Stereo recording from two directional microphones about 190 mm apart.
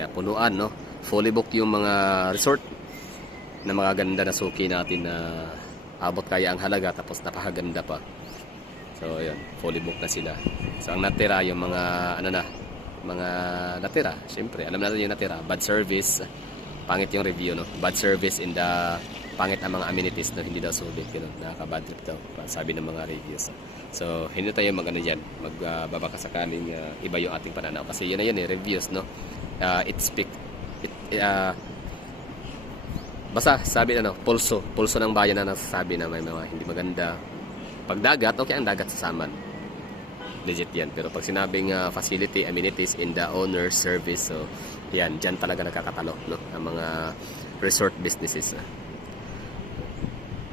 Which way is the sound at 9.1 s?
25° left (ahead or behind).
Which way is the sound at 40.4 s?
30° left (ahead or behind).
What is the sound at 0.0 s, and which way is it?
Speech, 25° left (ahead or behind).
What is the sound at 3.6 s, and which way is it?
Speech, 20° left (ahead or behind).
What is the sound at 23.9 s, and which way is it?
Speech, 30° left (ahead or behind).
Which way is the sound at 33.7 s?
25° left (ahead or behind).